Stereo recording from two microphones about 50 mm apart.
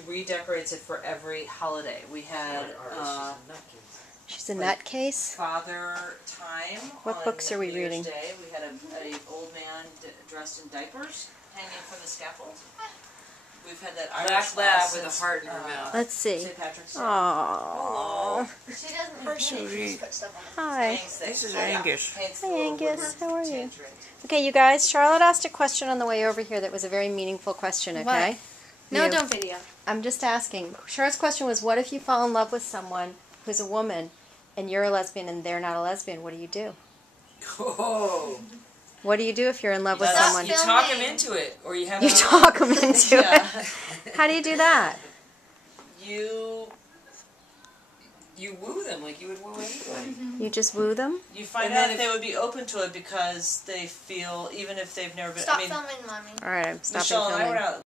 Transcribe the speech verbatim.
redecorates it for every holiday. We had uh, she's a like nutcase. Father Time. What on books are we New reading? Day. We had an old man d dressed in diapers hanging from the scaffold. We've had that Irish lab with a heart in her uh, mouth. Let's see. Saint Patrick's Day. Aww. She doesn't have to put stuff on. Hi. This is Angus. Hi Angus. How are you? Okay, you guys. Charlotte asked a question on the way over here that was a very meaningful question. Okay. What? No, you. Don't video. I'm just asking. Charlotte's question was, what if you fall in love with someone who's a woman, and you're a lesbian, and they're not a lesbian? What do you do? Oh. What do you do if you're in love with That's someone? You talk them into it, or you have. You talk them into yeah. it. How do you do that? You you woo them like you would woo anybody. You just woo them. You find and out if they would be open to it because they feel, even if they've never been. Stop I mean, filming, mommy. All right, I'm stopping Michelle filming. And I were out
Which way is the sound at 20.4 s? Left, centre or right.
Centre.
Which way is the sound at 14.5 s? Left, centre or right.
Left.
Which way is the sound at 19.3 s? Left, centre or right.
Centre.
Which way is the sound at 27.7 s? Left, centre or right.
Centre.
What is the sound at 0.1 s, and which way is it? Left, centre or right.
Speech, left.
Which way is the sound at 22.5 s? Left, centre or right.
Right.